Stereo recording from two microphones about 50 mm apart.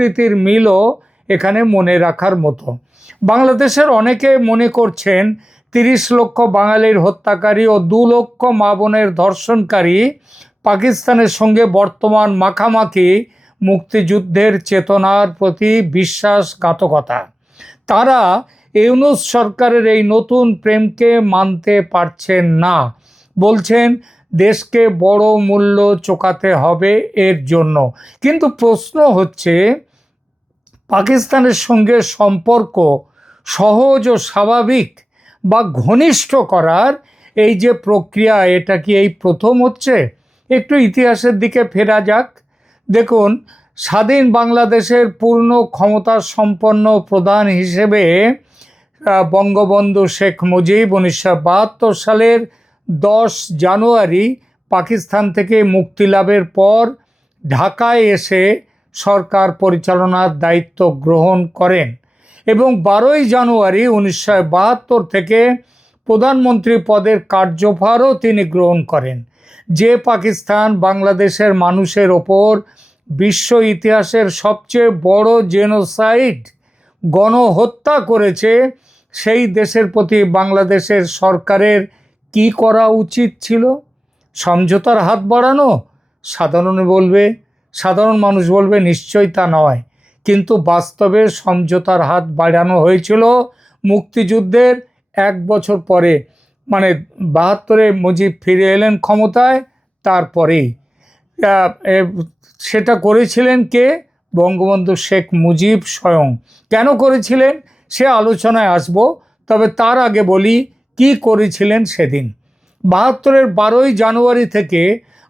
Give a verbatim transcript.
প্রকৃতির মিলও এখানে মনে রাখার মতো। বাংলাদেশের অনেকে মনে করছেন তিরিশ লক্ষ বাঙালির হত্যাকারী ও দু লক্ষ মা বোনের ধর্ষণকারী পাকিস্তানের সঙ্গে বর্তমান মাখামাখি মুক্তিযুদ্ধের চেতনার প্রতি বিশ্বাসঘাতকতা। তারা ইউনূস সরকারের এই নতুন প্রেমকে মানতে পারছেন না, বলছেন দেশকে বড় মূল্য চোকাতে হবে এর জন্য। কিন্তু প্রশ্ন হচ্ছে, পাকিস্তানের সঙ্গে সম্পর্ক সহজ ও স্বাভাবিক বা ঘনিষ্ঠ করার এই যে প্রক্রিয়া, এটা কি এই প্রথম হচ্ছে? একটু ইতিহাসের দিকে ফেরা যাক। দেখুন, স্বাধীন বাংলাদেশের পূর্ণ ক্ষমতা সম্পন্ন প্রধান হিসেবে বঙ্গবন্ধু শেখ মুজিব উনিশশো বাহাত্তর সালের দশ জানুয়ারি পাকিস্তান থেকে মুক্তি লাভের পর ঢাকায় এসে সরকার পরিচালনার দায়িত্ব গ্রহণ করেন এবং বারোই জানুয়ারি উনিশশো বাহাত্তর থেকে প্রধানমন্ত্রী পদের কার্যভারও তিনি গ্রহণ করেন। যে পাকিস্তান বাংলাদেশের মানুষের ওপর বিশ্ব ইতিহাসের সবচেয়ে বড় জেনোসাইড গণহত্যা করেছে, সেই দেশের প্রতি বাংলাদেশের সরকারের কি করা উচিত ছিল? সমঝোতার হাত বাড়ানো? সাধারণ বলবে সাধারণ মানুষ বলবে নিশ্চয়ই তা নয়। কিন্তু বাস্তবে সমঝোতার হাত বাড়ানো হয়েছিল মুক্তিযুদ্ধের এক বছর পরে, মানে বাহাত্তরে মুজিব ফিরে এলেন ক্ষমতায়, তারপরেই সেটা করেছিলেন কে? বঙ্গবন্ধু শেখ মুজিব স্বয়ং। কেন করেছিলেন সে আলোচনায় আসব, তবে তার আগে বলি কি করেছিলেন সেদিন। বাহাত্তরের বারোই জানুয়ারি থেকে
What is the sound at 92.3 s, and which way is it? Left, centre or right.
Speech, centre.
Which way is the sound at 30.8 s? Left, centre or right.
Centre.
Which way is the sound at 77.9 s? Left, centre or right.
Centre.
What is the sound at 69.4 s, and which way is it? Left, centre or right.
Speech, centre.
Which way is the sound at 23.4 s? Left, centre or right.
Centre.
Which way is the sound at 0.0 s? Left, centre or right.
Right.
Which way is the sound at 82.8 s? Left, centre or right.
Centre.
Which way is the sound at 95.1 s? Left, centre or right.
Centre.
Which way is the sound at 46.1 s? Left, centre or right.
Centre.